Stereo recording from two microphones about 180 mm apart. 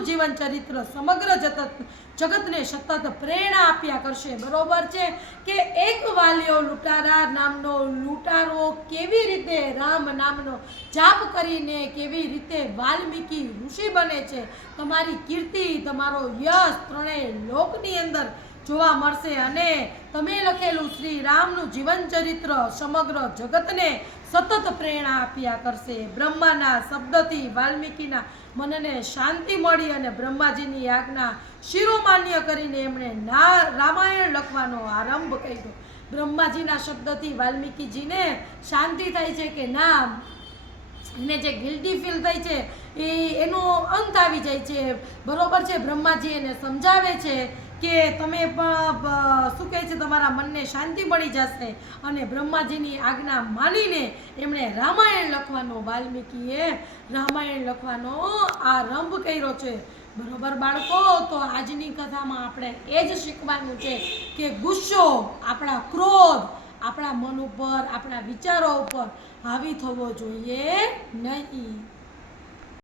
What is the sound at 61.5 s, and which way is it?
A woman's voice, 35° left (ahead or behind).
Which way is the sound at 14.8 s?
35° left (ahead or behind).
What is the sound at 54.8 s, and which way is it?
A woman's voice, 35° left (ahead or behind).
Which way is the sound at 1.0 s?
30° left (ahead or behind).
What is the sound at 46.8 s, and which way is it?
A woman's voice, 35° left (ahead or behind).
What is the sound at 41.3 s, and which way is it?
A woman's voice, 35° left (ahead or behind).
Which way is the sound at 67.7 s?
30° left (ahead or behind).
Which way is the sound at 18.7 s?
30° left (ahead or behind).